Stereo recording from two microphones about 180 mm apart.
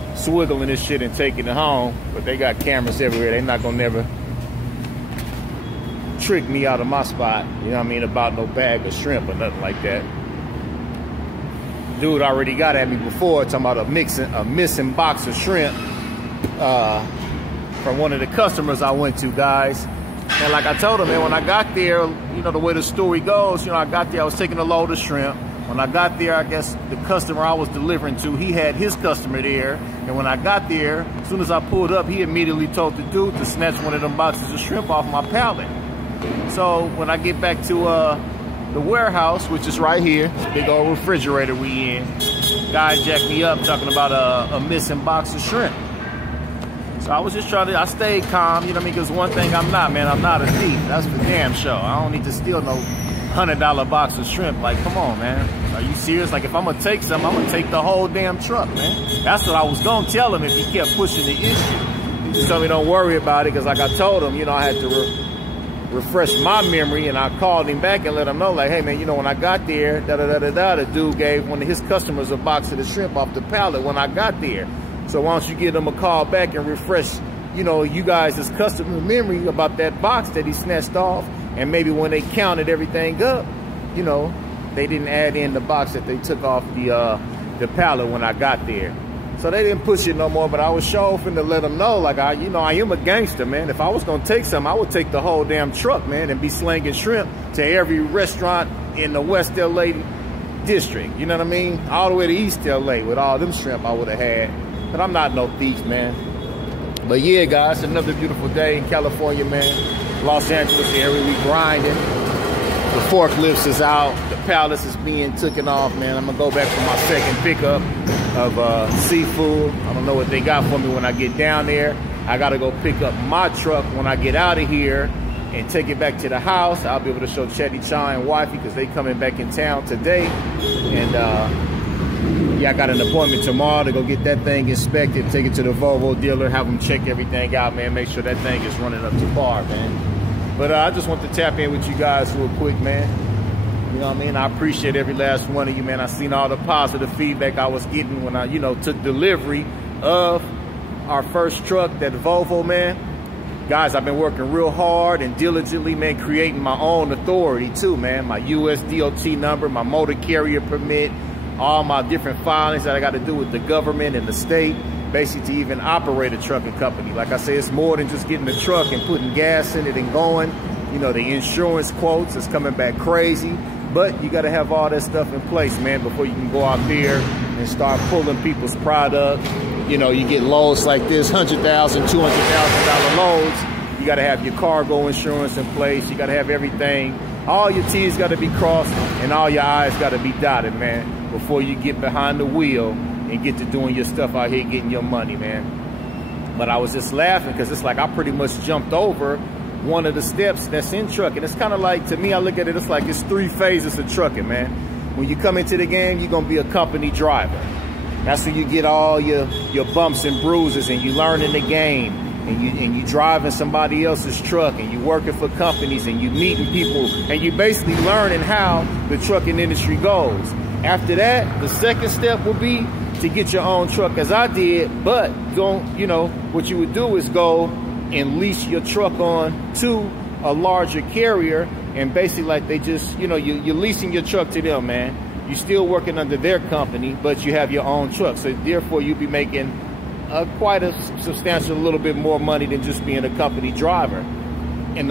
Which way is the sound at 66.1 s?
15° right (ahead or behind).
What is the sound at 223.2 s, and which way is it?
Speech, 10° right (ahead or behind).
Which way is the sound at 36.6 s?
10° right (ahead or behind).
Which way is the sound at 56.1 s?
10° right (ahead or behind).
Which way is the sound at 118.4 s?
15° right (ahead or behind).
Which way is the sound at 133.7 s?
15° right (ahead or behind).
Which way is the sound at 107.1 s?
45° left (ahead or behind).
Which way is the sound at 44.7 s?
15° right (ahead or behind).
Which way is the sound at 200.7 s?
10° right (ahead or behind).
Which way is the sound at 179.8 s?
40° left (ahead or behind).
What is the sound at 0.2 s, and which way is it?
Speech, 10° right (ahead or behind).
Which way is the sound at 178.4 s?
15° right (ahead or behind).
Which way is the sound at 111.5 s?
20° right (ahead or behind).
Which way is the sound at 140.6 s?
10° right (ahead or behind).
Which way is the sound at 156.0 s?
10° right (ahead or behind).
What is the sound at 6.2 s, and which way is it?
Speech, 10° right (ahead or behind).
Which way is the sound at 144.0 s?
15° right (ahead or behind).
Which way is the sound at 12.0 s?
10° right (ahead or behind).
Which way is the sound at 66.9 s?
10° right (ahead or behind).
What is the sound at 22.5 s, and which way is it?
Speech, 5° right (ahead or behind).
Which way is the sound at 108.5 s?
10° right (ahead or behind).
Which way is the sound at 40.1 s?
60° left (ahead or behind).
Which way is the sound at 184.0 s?
10° right (ahead or behind).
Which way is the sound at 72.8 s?
20° right (ahead or behind).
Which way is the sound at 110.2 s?
10° right (ahead or behind).